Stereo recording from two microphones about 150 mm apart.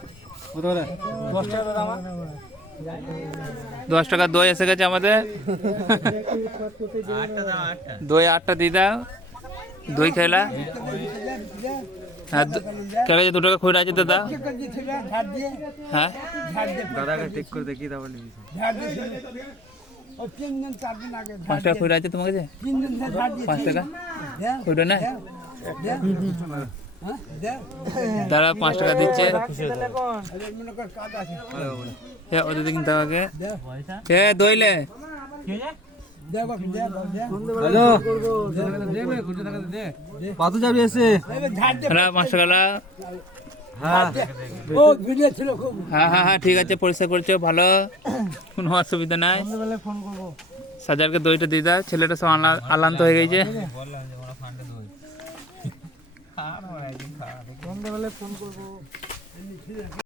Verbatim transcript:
দশ টাকা দই এসে গেছে আমাদের। দই আটটা দিয়ে দাও। দই খেলা হ্যাঁ কে দু টাকা খুঁড়ে আছে দাদা। হ্যাঁ দাদাকে ঠিক করে দেখি তাহলে পাঁচ টাকা খুঁড়ে আছে তোমার কাছে? পাঁচ টাকা খুঁড়ে না দাদা পাঁচ টাকা দিচ্ছে। ওদের দিন তাকে দইলে পাঁচ যাবি এসে পাঁচ টাকা। হ্যাঁ হ্যাঁ হ্যাঁ ঠিক আছে, পরিষ্কার করছো ভালো, কোনো অসুবিধা নাই। সাজারকে দইটা দিয়ে দাও, ছেলেটা সব আলান্ত হয়ে গেছে।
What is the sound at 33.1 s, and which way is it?
Speech, 50° left (ahead or behind).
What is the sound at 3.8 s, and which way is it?
A man's voice, centre (ahead or behind).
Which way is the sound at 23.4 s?
90° left.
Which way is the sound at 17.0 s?
Centre (ahead or behind).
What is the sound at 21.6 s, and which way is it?
Speech, 90° left.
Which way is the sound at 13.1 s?
40° left (ahead or behind).